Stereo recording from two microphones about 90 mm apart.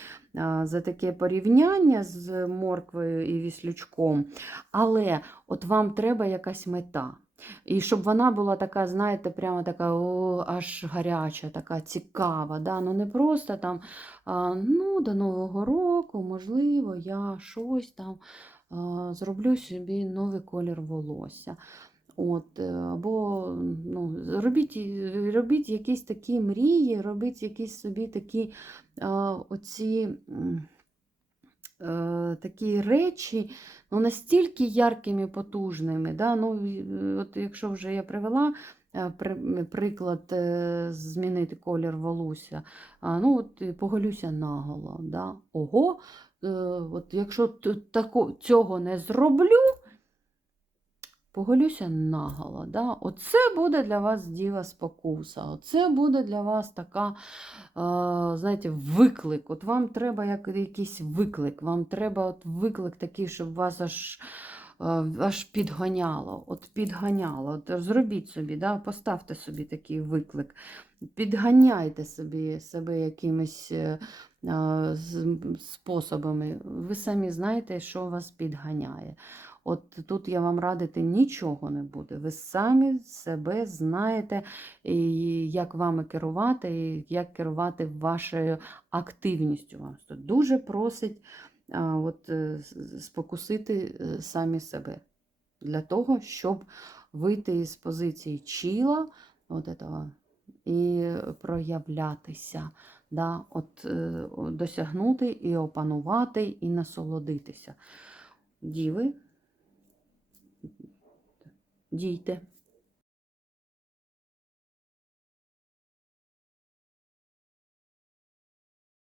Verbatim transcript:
за таке порівняння з морквою і віслючком, але от вам треба якась мета. І щоб вона була така, знаєте, прямо така, о, аж гаряча, така цікава. Да? Ну не просто там, а, ну до Нового року, можливо, я щось там а, зроблю собі новий колір волосся. От, або ну, робіть, робіть якісь такі мрії, робіть якісь собі такі а, оці... такі речі, ну, настільки яркими, потужними. Да? Ну, от якщо вже я привела приклад змінити колір волосся, ну, от поголюся наголо. Да? Ого, от якщо тако, цього не зроблю, поголюся наголо. Да? Оце буде для вас діва спокуса. Оце буде для вас така, е, знаєте, виклик. От вам треба як, якийсь виклик. Вам треба от виклик такий, щоб вас аж, е, аж підганяло. От підганяло. От зробіть собі, да? Поставте собі такий виклик. Підганяйте собі себе якимись е, е, способами. Ви самі знаєте, що вас підганяє. От тут я вам радити нічого не буду. Ви самі себе знаєте, як вами керувати, і як керувати вашою активністю. Вас тут дуже просить а, от, спокусити самі себе. Для того, щоб вийти з позиції чіла от этого, і проявлятися. Да? От, досягнути і опанувати, і насолодитися. Діви, дійте.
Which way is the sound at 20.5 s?
20° right (ahead or behind).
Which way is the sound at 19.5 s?
Centre (ahead or behind).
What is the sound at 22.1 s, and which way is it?
Speech, 45° right (ahead or behind).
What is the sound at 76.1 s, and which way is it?
Speech, 45° right (ahead or behind).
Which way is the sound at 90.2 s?
35° right (ahead or behind).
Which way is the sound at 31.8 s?
25° right (ahead or behind).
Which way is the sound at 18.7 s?
30° right (ahead or behind).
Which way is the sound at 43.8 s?
25° right (ahead or behind).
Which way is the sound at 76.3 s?
25° right (ahead or behind).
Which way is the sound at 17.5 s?
Centre (ahead or behind).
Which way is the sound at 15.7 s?
25° right (ahead or behind).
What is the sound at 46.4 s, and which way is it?
Speech, 55° right (ahead or behind).